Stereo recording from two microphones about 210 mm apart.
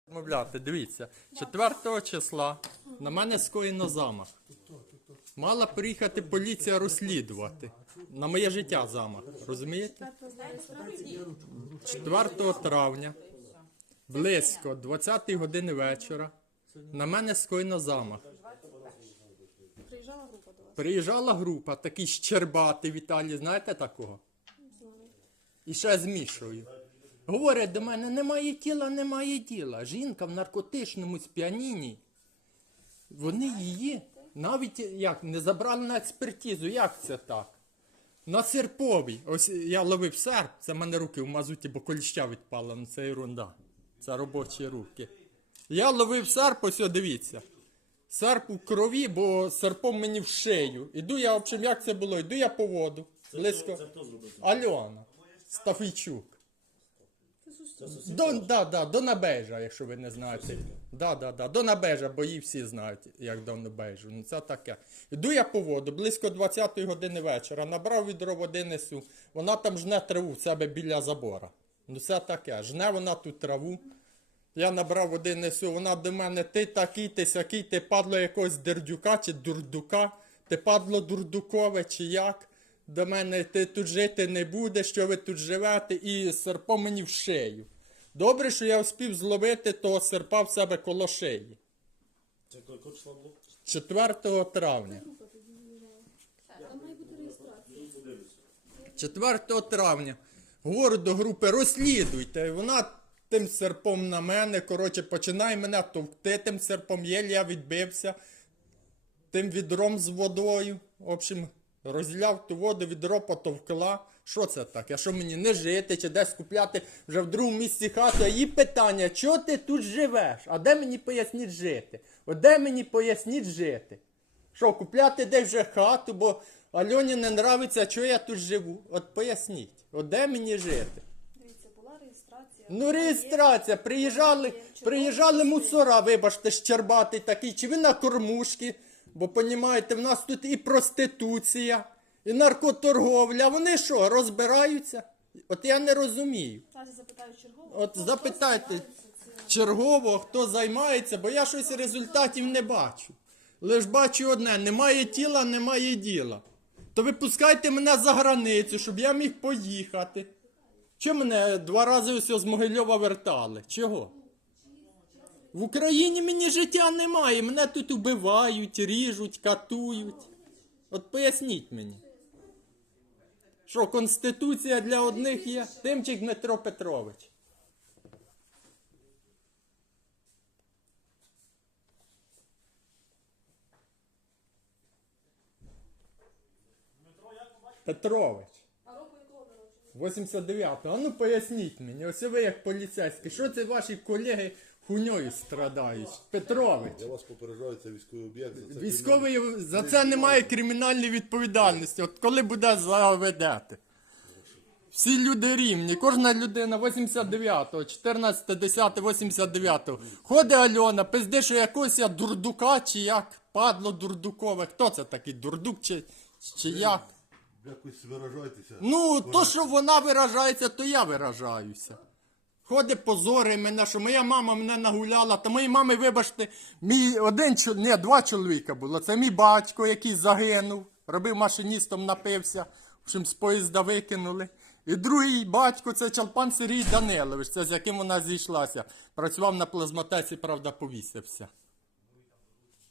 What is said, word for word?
Мовляти, дивіться, четвертого числа на мене скоєно замах. Мала приїхати поліція розслідувати. На моє життя замах, розумієте? четвертого травня, близько двадцятої години вечора, на мене скоєно замах. Приїжджала група до вас? Приїжджала група, такий щербатий Віталій, знаєте такого? І ще з Мішою. Говорять до мене, немає тіла, немає діла. Жінка в наркотичному сп'янінні. Вони її навіть як не забрали на експертизу. Як це так? На серповій. Ось я ловив серп, це в мене руки в мазуті, бо коліща відпала. Ну це ерунда. Це робочі руки. Я ловив серп, ось дивіться. Серп у крові, бо серпом мені в шию. Іду я, в общем, як це було? Іду я по воду. Це близько. Це хто зробив? Альона Стафійчук. До, да, да, Донабежа, якщо ви не знаєте. Да, да, да, Донабежа, бо її всі знають, як Донабежу. Ну це таке. Йду я по воду, близько двадцятої години вечора, набрав відро води, несу. Вона там жне траву в себе біля забора. Ну це таке, жне вона тут траву. Я набрав води, несу, вона до мене, ти такий, ти сякий, ти падло якогось дердюка чи дурдука, ти падло дурдукове чи як. До мене, ти тут жити не будеш, що ви тут живете, і серпом мені в шию. Добре, що я встиг зловити того серпа в себе коло шиї. Це коли число було? четвертого травня. четвертого травня. Говорю до групи, розслідуйте. Вона тим серпом на мене, коротше, починає мене товкти тим серпом, єлі я відбився, тим відром з водою, в общем... Розляв ту воду, відро потовкла. Що це таке? Що мені не жити, чи десь купляти вже в другому місці хату? А її питання, чого ти тут живеш? А де мені поясніть жити? О, де мені поясніть жити? Що, купляти десь вже хату, бо Альоні не нравиться, чого я тут живу? От поясніть, о, де мені жити? Дивіться, була реєстрація. Ну реєстрація, приїжджали, приїжджали мусора, вибачте, щербатий такий, чи ви на кормушки? Бо, понімаєте, в нас тут і проституція, і наркоторговля. Вони що, розбираються? От я не розумію. От запитайте чергово, хто займається, бо я щось результатів не бачу. Лиш бачу одне, немає тіла, немає діла. То ви пускайте мене за границю, щоб я міг поїхати. Чого мене два рази ось з Могильова вертали? Чого? В Україні мені життя немає, мене тут убивають, ріжуть, катують. От поясніть мені. Що, Конституція для одних є? Тимчик Дмитро Петрович. Петрович. вісімдесят дев'ятого. А ну поясніть мені, ось ви як поліцейські, що це ваші колеги хуйньою страдають? Петрович. Я вас попереджаю, це військовий об'єкт. Військовий, кримінальний... за це немає кримінальної відповідальності. От коли буде заведете? Всі люди рівні, кожна людина вісімдесят дев'ятого, чотирнадцяте десяте вісімдесят дев'ятого. Ходить Альона, пизди, що якось я дурдука, чи як, падло дурдукове. Хто це такий, дурдук чи, чи як? Якось виражайтеся. Ну, то, що вона виражається, то я виражаюся. Ходить позори мене, що моя мама мене нагуляла. Та моїй мами, вибачте, мій один, ні, два чоловіка було. Це мій батько, який загинув, робив машиністом, напився, в общем, з поїзда викинули. І другий батько, це Чалпан Сергій Данилович, це з яким вона зійшлася. Працював на плазмотеці, правда, повісився.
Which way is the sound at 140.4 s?
55° right (ahead or behind).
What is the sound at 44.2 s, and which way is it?
Speech, 25° right (ahead or behind).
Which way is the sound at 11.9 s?
40° right (ahead or behind).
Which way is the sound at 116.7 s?
60° right (ahead or behind).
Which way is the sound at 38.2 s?
35° right (ahead or behind).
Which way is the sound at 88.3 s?
35° right (ahead or behind).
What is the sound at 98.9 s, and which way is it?
Speech, 45° right (ahead or behind).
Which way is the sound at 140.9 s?
35° right (ahead or behind).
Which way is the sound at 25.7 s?
45° right (ahead or behind).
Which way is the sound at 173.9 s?
35° right (ahead or behind).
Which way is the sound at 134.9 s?
40° right (ahead or behind).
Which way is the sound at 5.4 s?
45° right (ahead or behind).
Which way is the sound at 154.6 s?
45° right (ahead or behind).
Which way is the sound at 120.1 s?
45° right (ahead or behind).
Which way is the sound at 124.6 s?
55° right (ahead or behind).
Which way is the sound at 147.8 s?
35° right (ahead or behind).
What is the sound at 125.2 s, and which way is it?
Speech, 35° right (ahead or behind).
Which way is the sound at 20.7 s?
40° right (ahead or behind).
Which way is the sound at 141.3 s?
55° right (ahead or behind).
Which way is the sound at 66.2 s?
35° right (ahead or behind).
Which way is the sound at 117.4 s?
40° right (ahead or behind).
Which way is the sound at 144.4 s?
55° right (ahead or behind).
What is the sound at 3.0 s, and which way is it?
Speech, 35° right (ahead or behind).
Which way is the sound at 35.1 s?
35° right (ahead or behind).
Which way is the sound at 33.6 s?
40° right (ahead or behind).